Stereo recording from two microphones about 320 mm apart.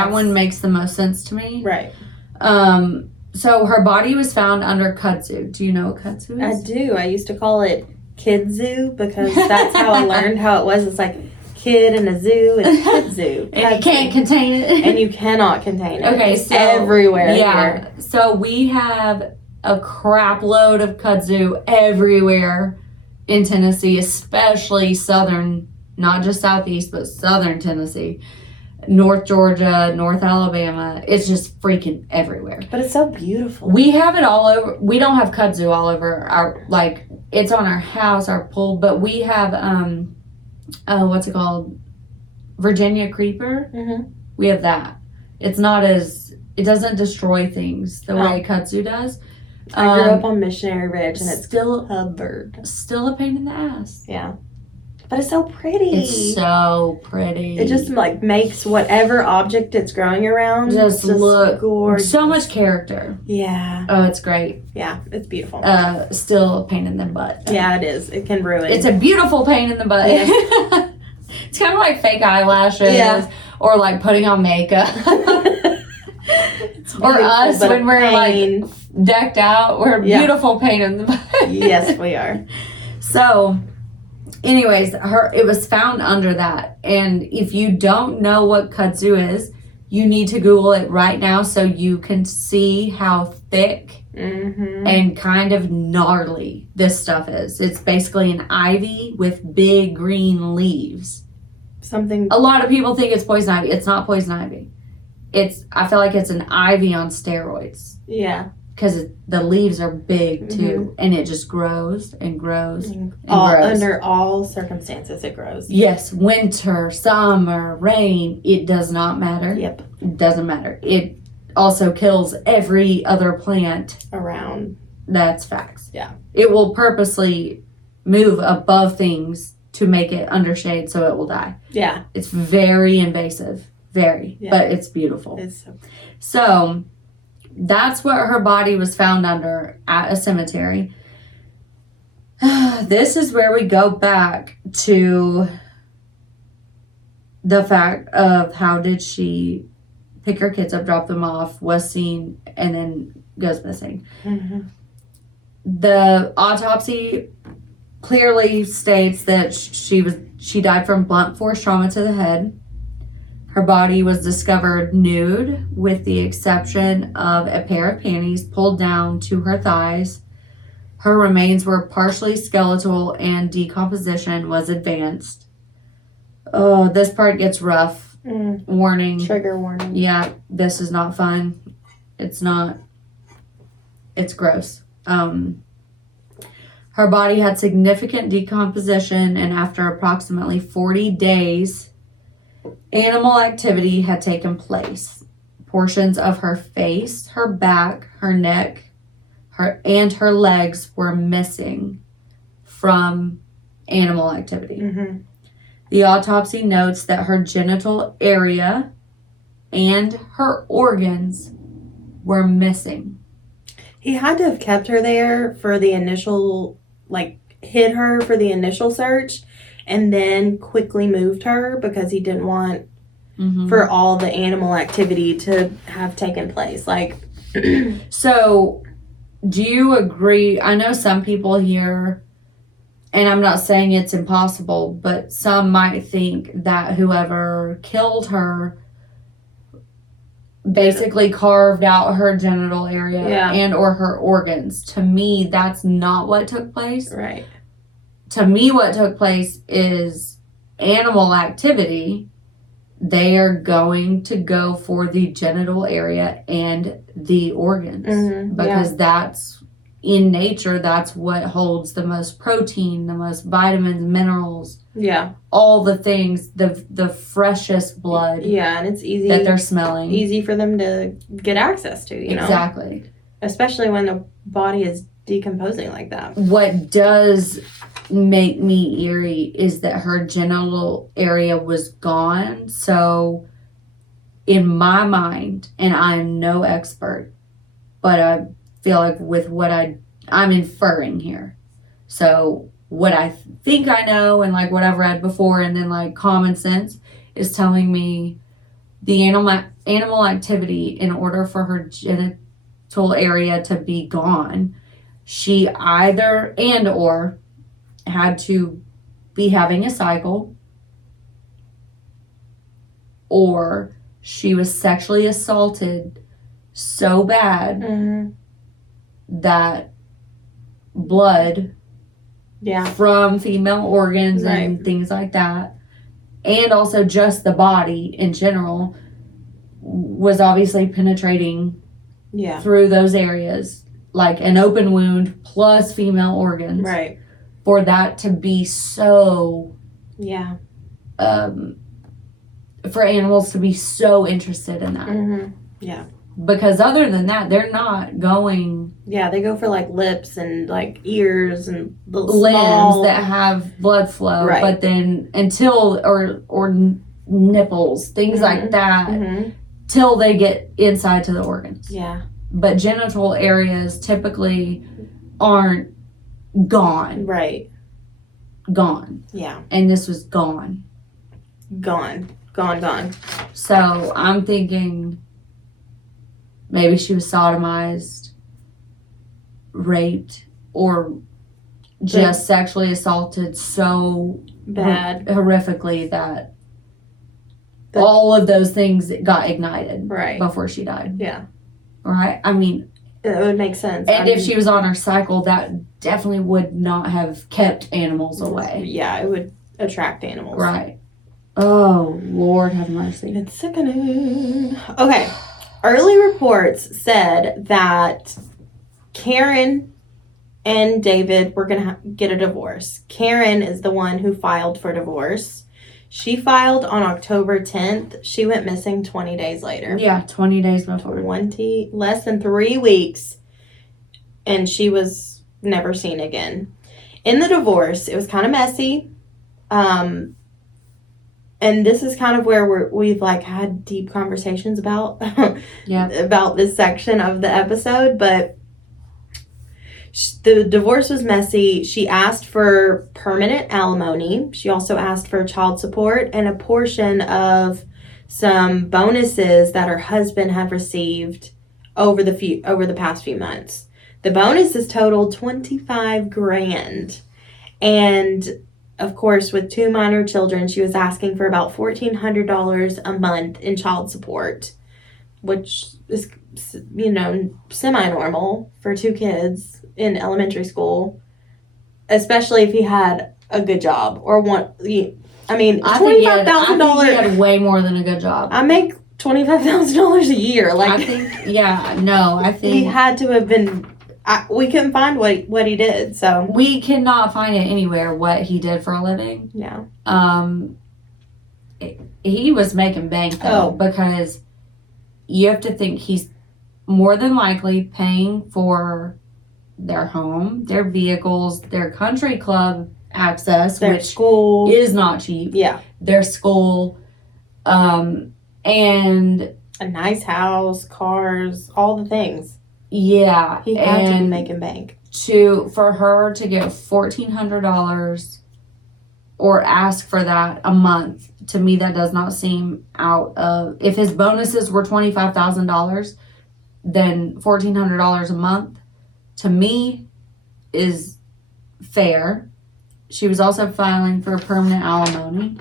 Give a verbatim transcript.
That one makes the most sense to me. Right. Um, so her body was found under kudzu. Do you know what kudzu is? I do. I used to call it kidzu because that's how I learned how it was. It's like kid in a zoo and kidzu. And you can't contain it. And you cannot contain it. Okay, so everywhere. Yeah. Here. So we have a crap load of kudzu everywhere in Tennessee, especially southern, not just southeast, but southern Tennessee. North Georgia, North Alabama. It's just freaking everywhere. But it's so beautiful. We have it all over. We don't have kudzu all over our, like, it's on our house, our pool, but we have, um, uh, what's it called? Virginia creeper. Mm-hmm. We have that. It's not as, it doesn't destroy things the oh. way kudzu does. I grew um, up on Missionary Ridge and it's still covered. Still a pain in the ass. Yeah. But it's so pretty. It's so pretty. It just like makes whatever object it's growing around just, just look gorgeous. So much character. Yeah. Oh, it's great. Yeah, it's beautiful. Uh, still a pain in the butt. Yeah, it is. It can ruin. It's a beautiful pain in the butt. Yeah. It's kind of like fake eyelashes yeah. or like putting on makeup. Or us when we're pain. like decked out. We're a yeah. beautiful pain in the butt. Yes, we are. So... Anyways, her it was found under that. And if you don't know what kudzu is, you need to Google it right now so you can see how thick mm-hmm. and kind of gnarly this stuff is. It's basically an ivy with big green leaves. Something. A lot of people think it's poison ivy. It's not poison ivy. It's. I feel like it's an ivy on steroids. Yeah. Because the leaves are big too, mm-hmm. and it just grows and grows and all, grows. Under all circumstances, it grows. Yes, winter, summer, rain, it does not matter. Yep. It doesn't matter. It also kills every other plant around. That's facts. Yeah. It will purposely move above things to make it under shade so it will die. Yeah. It's very invasive. Very. Yeah. But it's beautiful. It's so So... That's what her body was found under at a cemetery. This is where we go back to the fact of how did she pick her kids up, drop them off, was seen, and then goes missing. Mm-hmm. The autopsy clearly states that she was she died from blunt force trauma to the head. Her body was discovered nude with the exception of a pair of panties pulled down to her thighs. Her remains were partially skeletal and decomposition was advanced. Oh, this part gets rough. Mm. Warning. Trigger warning. Yeah, this is not fun. It's not. It's gross. Um, her body had significant decomposition, and after approximately forty days... animal activity had taken place. Portions of her face, her back, her neck, her and her legs were missing from animal activity. Mm-hmm. The autopsy notes that her genital area and her organs were missing. He had to have kept her there for the initial, like, hid her for the initial search. And then quickly moved her because he didn't want mm-hmm. for all the animal activity to have taken place. Like, so do you agree? I know some people here, and I'm not saying it's impossible, but some might think that whoever killed her basically carved out her genital area yeah. and or her organs. To me, that's not what took place. Right. To me, what took place is animal activity. They are going to go for the genital area and the organs mm-hmm. because yeah. that's in nature. That's what holds the most protein, the most vitamins, minerals. Yeah, all the things, the the freshest blood. Yeah, and it's easy that they're smelling. Easy for them to get access to. You know, exactly. Especially when the body is decomposing like that. What does make me eerie is that her genital area was gone. So in my mind, and I'm no expert, but I feel like with what I, I'm inferring here. So what I think I know and like what I've read before, and then like common sense is telling me the animal animal activity, in order for her genital area to be gone, she either and or had to be having a cycle, or she was sexually assaulted so bad mm-hmm. that blood yeah. from female organs right. and things like that, and also just the body in general, was obviously penetrating yeah. through those areas, like an open wound plus female organs. Right. For that to be so... Yeah. Um, for animals to be so interested in that. Mm-hmm. Yeah. Because other than that, they're not going... Yeah, they go for, like, lips and, like, ears and the limbs small... that have blood flow. Right. But then until... Or, or nipples, things mm-hmm. like that, mm-hmm. till they get inside to the organs. Yeah. But genital areas typically aren't gone. Right. Gone. Yeah. And this was gone. Gone. Gone, gone. So, I'm thinking... Maybe she was sodomized, raped, or just but sexually assaulted so bad, horrifically that the, all of those things got ignited right. before she died. Yeah. Right? I mean... It would make sense. And I if mean, she was on her cycle, that definitely would not have kept animals away. Yeah, it would attract animals. Right. Oh, Lord have mercy. It's sickening. Okay. Early reports said that Karen and David were going to ha- get a divorce. Karen is the one who filed for divorce. She filed on October tenth. She went missing twenty days later. Yeah, twenty days before. twenty, less than three weeks. And she was never seen again. In the divorce, it was kind of messy. Um... And this is kind of where we're, we've, like, had deep conversations about yeah. about this section of the episode. But sh- the divorce was messy. She asked for permanent alimony. She also asked for child support and a portion of some bonuses that her husband had received over the few over the past few months. The bonuses totaled twenty-five grand. And... Of course, with two minor children, she was asking for about fourteen hundred dollars a month in child support, which is, you know, semi-normal for two kids in elementary school, especially if he had a good job or one. I mean, twenty-five thousand dollars. I think he had way more than a good job. I make twenty-five thousand dollars a year. Like, I think, yeah, no, I think. He had to have been... I, we couldn't find what he, what he did, so we cannot find it anywhere what he did for a living. Yeah. Um. It, he was making bank though, oh. because you have to think he's more than likely paying for their home, their vehicles, their country club access, their which school is not cheap. Yeah. Their school, um, and a nice house, cars, all the things. Yeah, he had and to be making bank. To for her to get fourteen hundred dollars or ask for that a month, to me that does not seem out of. If his bonuses were twenty five thousand dollars, then fourteen hundred dollars a month to me is fair. She was also filing for permanent alimony.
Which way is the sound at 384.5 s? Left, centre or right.
Centre.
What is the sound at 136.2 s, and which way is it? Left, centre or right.
Speech, centre.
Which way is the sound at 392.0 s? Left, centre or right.
Centre.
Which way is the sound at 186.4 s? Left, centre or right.
Centre.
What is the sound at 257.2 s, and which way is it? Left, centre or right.
Speech, centre.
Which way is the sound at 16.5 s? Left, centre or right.
Centre.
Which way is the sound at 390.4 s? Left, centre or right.
Centre.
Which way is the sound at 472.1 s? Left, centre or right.
Centre.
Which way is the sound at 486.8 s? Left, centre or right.
Centre.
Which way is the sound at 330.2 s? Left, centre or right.
Centre.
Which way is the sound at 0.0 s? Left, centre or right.
Centre.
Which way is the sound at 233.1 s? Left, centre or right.
Centre.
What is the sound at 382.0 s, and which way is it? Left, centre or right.
A woman's voice, centre.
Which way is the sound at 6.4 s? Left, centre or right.
Centre.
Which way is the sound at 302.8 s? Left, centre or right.
Centre.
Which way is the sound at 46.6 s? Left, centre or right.
Centre.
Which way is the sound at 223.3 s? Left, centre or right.
Centre.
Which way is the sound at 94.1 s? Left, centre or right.
Centre.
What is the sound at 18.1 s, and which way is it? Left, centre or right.
A woman's voice, centre.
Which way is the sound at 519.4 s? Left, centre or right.
Centre.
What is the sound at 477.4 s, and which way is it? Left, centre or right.
Speech, centre.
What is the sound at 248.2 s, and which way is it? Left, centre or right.
A woman's voice, centre.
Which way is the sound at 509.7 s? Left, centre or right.
Centre.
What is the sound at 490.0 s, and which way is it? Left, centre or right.
Speech, centre.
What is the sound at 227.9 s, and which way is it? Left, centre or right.
Speech, centre.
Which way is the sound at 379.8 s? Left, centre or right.
Centre.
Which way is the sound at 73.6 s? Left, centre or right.
Centre.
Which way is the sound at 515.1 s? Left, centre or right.
Centre.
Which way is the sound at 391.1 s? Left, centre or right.
Centre.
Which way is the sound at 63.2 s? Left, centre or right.
Centre.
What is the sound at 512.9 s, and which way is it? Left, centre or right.
Speech, centre.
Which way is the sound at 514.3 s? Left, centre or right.
Centre.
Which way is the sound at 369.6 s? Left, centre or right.
Centre.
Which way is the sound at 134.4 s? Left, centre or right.
Centre.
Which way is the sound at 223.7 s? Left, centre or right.
Centre.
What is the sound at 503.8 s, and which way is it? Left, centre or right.
Speech, centre.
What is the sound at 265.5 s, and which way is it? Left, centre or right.
Speech, centre.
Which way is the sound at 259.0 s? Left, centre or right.
Centre.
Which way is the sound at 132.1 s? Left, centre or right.
Centre.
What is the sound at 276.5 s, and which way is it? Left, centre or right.
Speech, centre.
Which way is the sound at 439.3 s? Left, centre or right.
Centre.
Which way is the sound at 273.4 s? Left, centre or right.
Centre.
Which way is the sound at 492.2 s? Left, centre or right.
Centre.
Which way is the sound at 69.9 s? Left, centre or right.
Centre.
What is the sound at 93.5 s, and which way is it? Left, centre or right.
Speech, centre.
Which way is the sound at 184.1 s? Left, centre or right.
Centre.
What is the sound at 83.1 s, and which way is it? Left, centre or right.
A woman's voice, centre.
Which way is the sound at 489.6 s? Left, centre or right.
Centre.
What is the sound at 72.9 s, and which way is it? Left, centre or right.
Speech, centre.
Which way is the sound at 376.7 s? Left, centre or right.
Centre.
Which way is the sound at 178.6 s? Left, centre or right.
Centre.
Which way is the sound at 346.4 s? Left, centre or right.
Centre.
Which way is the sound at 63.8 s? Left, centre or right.
Centre.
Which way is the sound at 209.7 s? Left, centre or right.
Centre.